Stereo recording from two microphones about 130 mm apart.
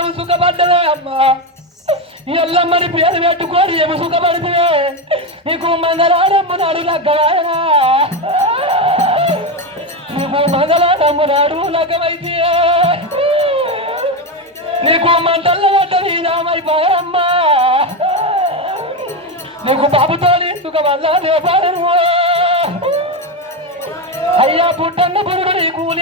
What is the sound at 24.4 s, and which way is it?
Speech, 45° right (ahead or behind).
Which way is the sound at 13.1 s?
45° right (ahead or behind).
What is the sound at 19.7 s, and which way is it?
Speech, 45° right (ahead or behind).